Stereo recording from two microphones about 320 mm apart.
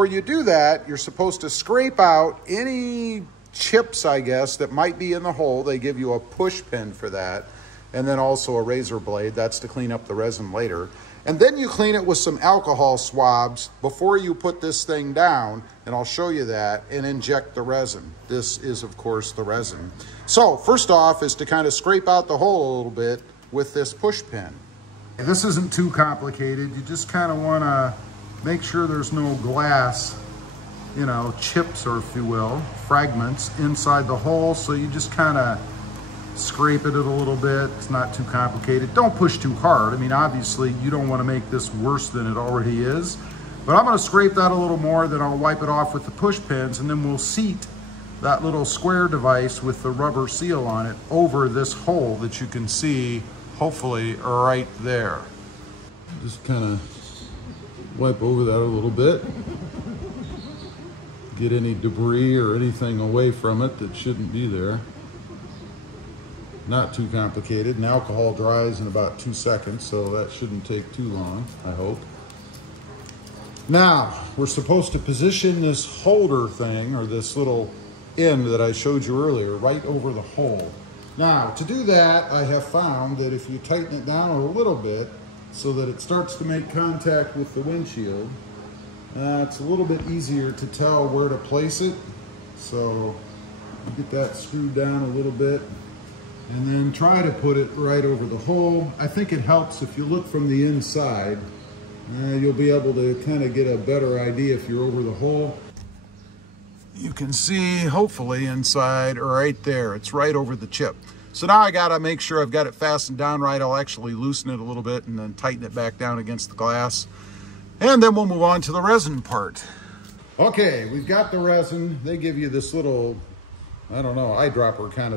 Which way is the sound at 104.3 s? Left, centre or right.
Left.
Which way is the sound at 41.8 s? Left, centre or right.
Centre.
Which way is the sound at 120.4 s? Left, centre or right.
Left.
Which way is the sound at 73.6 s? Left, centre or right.
Centre.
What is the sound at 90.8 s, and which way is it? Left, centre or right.
Speech, left.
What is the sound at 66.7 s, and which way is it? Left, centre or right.
Speech, centre.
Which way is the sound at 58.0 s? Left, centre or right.
Centre.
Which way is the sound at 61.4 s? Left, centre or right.
Centre.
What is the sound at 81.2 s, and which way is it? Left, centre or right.
Speech, left.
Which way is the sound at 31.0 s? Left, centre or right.
Centre.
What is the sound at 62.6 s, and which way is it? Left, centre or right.
A man's voice, centre.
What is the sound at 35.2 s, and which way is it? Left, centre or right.
Speech, centre.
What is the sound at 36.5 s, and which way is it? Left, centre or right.
Speech, centre.